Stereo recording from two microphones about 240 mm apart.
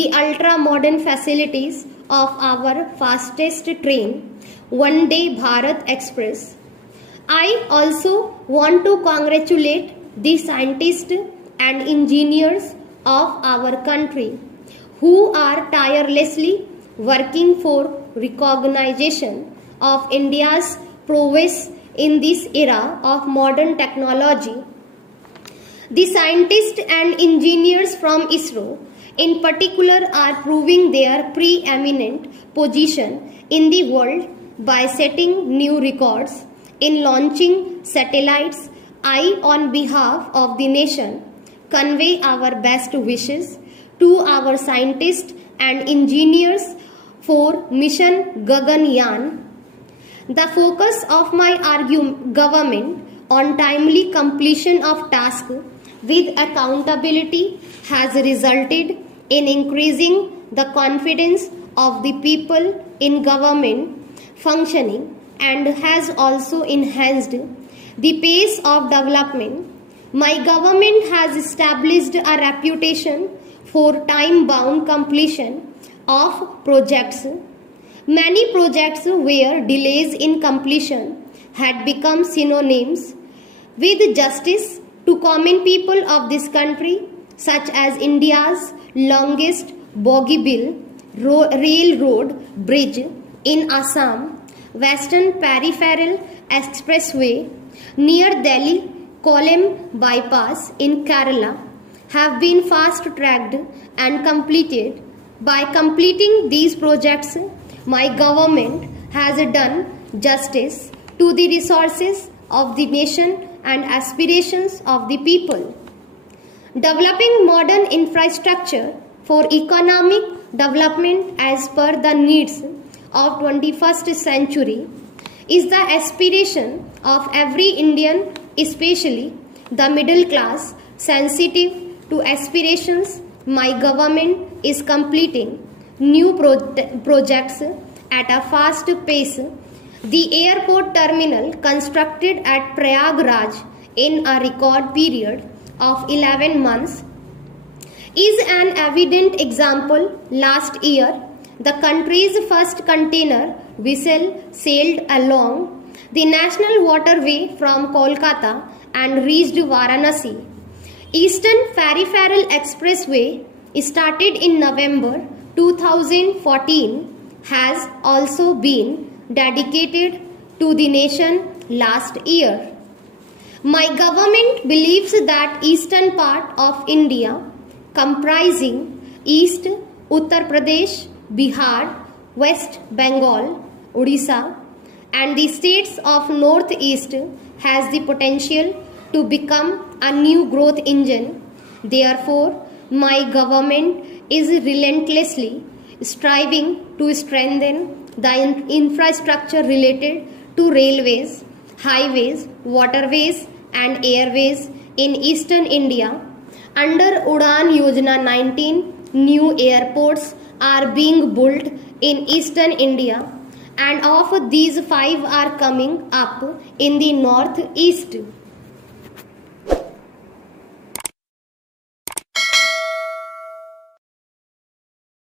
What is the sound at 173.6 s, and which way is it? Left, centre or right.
A child's voice, left.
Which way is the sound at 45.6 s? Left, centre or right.
Left.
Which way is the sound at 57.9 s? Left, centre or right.
Left.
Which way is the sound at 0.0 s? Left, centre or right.
Left.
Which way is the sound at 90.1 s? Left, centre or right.
Left.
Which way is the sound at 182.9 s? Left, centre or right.
Left.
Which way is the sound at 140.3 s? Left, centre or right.
Left.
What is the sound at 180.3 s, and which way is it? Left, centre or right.
A woman's voice, left.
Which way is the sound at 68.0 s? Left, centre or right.
Left.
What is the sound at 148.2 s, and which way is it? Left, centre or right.
A woman's voice, left.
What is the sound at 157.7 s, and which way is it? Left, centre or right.
A woman's voice, left.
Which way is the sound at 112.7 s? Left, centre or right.
Left.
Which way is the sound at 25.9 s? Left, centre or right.
Left.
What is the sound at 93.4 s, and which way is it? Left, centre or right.
A woman's voice, left.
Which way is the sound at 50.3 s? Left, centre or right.
Left.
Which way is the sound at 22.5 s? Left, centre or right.
Left.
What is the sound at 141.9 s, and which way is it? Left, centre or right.
A woman's voice, left.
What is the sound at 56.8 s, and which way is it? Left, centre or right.
A woman's voice, left.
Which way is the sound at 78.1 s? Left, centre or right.
Left.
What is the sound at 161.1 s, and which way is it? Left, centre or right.
A child's voice, left.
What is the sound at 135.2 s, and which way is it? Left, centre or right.
A woman's voice, left.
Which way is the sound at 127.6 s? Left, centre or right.
Left.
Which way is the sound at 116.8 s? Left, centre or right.
Left.